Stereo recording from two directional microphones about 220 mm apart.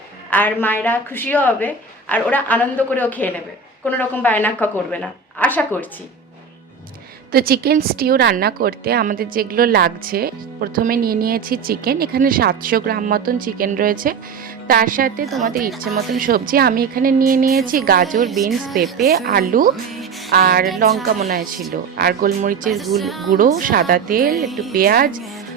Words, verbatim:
আর মায়েরা খুশিও হবে, আর ওরা আনন্দ করেও খেয়ে নেবে, কোনো রকম বায়নাক্কা করবে না আশা করছি। তো চিকেন স্টিউ রান্না করতে আমাদের যেগুলো লাগছে, প্রথমে নিয়ে নিয়েছি চিকেন, এখানে সাতশো গ্রাম মতন চিকেন রয়েছে, তার সাথে তোমাদের ইচ্ছে মতন সবজি। আমি এখানে নিয়ে নিয়েছি গাজর, বিনস, পেঁপে, আলু আর লঙ্কা মনে হয় ছিল, আর গোলমরিচের গুঁড়ো, সাদা তেল, একটু পেঁয়াজ,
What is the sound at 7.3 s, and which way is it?
Speech, 45° right (ahead or behind).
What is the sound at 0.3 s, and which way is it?
Speech, 10° left (ahead or behind).